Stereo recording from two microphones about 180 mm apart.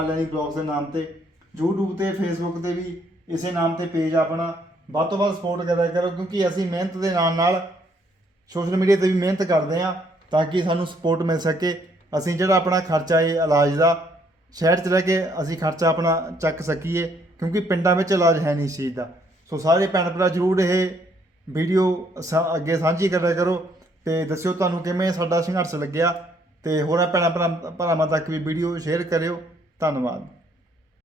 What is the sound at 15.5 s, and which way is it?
A man's voice, 20° right (ahead or behind).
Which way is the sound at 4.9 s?
25° right (ahead or behind).